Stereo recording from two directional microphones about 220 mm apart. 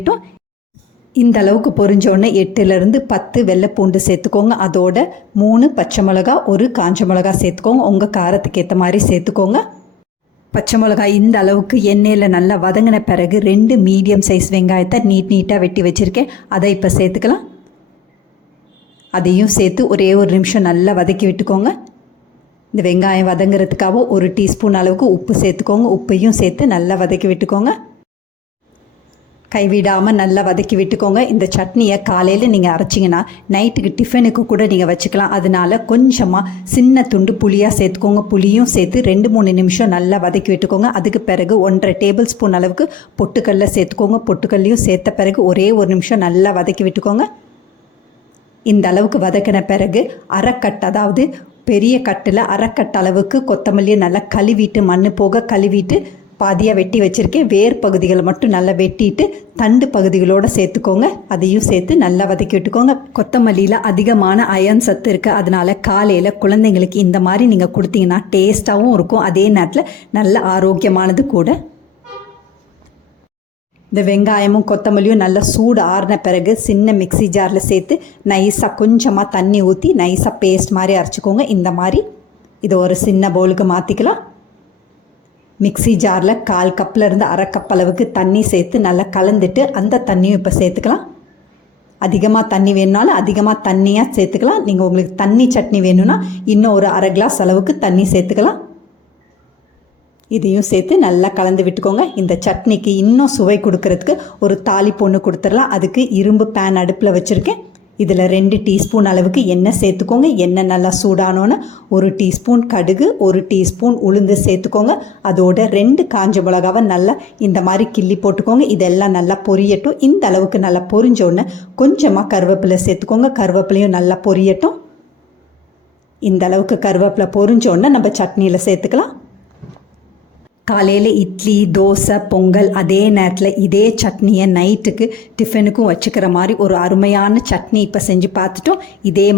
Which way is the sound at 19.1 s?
40° left (ahead or behind).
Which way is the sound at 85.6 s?
35° left (ahead or behind).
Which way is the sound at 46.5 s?
35° left (ahead or behind).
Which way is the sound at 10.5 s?
45° left (ahead or behind).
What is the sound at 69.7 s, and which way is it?
Speech, 45° left (ahead or behind).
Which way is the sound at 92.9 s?
35° left (ahead or behind).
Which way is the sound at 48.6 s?
40° left (ahead or behind).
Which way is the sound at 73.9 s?
40° left (ahead or behind).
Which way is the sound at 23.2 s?
40° left (ahead or behind).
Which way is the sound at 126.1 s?
30° left (ahead or behind).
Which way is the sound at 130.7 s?
45° left (ahead or behind).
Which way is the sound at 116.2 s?
30° left (ahead or behind).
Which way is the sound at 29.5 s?
40° left (ahead or behind).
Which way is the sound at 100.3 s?
30° left (ahead or behind).